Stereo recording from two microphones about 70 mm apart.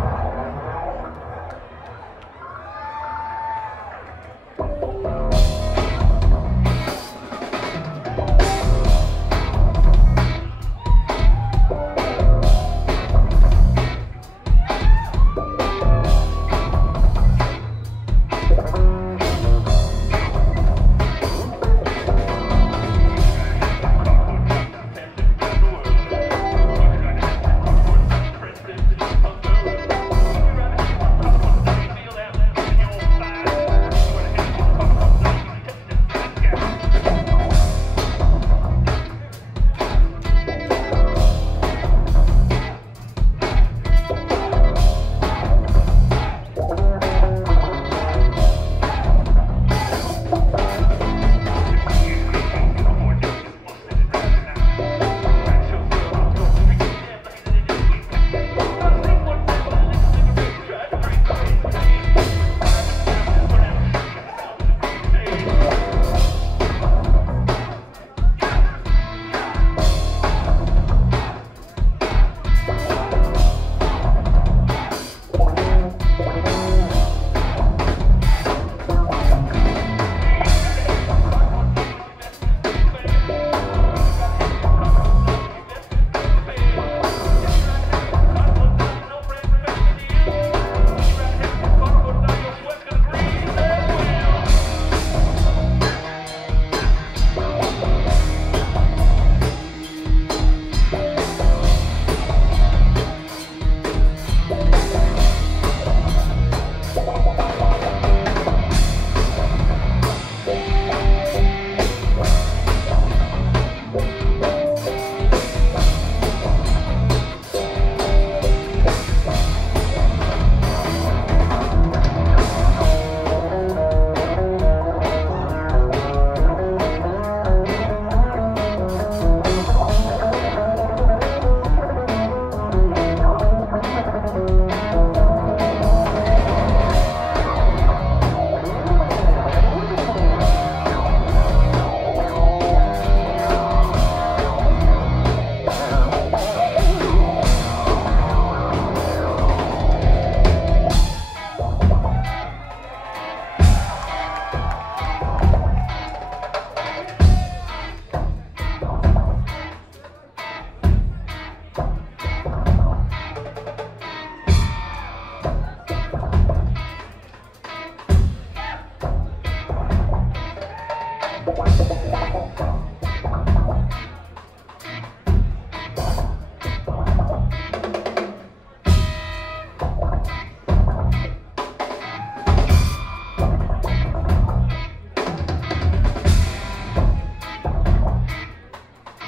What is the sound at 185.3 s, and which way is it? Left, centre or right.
Drum, centre.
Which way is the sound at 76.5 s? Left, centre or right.
Centre.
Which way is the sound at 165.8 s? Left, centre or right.
Centre.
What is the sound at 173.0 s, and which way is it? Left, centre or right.
Music, centre.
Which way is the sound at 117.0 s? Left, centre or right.
Centre.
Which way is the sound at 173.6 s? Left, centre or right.
Centre.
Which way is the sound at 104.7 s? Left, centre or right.
Centre.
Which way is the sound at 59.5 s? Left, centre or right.
Right.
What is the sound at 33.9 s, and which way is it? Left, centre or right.
Music, centre.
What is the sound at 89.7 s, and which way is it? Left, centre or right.
Music, centre.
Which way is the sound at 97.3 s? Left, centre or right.
Centre.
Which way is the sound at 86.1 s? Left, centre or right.
Centre.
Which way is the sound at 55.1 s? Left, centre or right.
Centre.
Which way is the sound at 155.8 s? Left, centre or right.
Centre.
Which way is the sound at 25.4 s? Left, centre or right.
Centre.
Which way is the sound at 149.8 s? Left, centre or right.
Centre.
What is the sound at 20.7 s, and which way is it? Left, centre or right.
Music, centre.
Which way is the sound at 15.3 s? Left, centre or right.
Centre.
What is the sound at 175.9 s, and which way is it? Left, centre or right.
Music, right.